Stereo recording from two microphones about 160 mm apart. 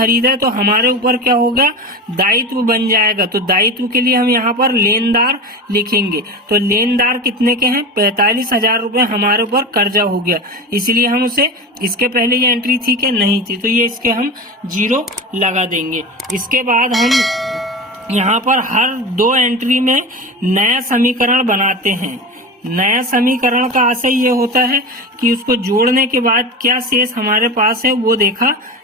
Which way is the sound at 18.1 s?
45° right (ahead or behind).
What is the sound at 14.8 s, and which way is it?
Speech, 50° right (ahead or behind).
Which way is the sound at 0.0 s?
65° right (ahead or behind).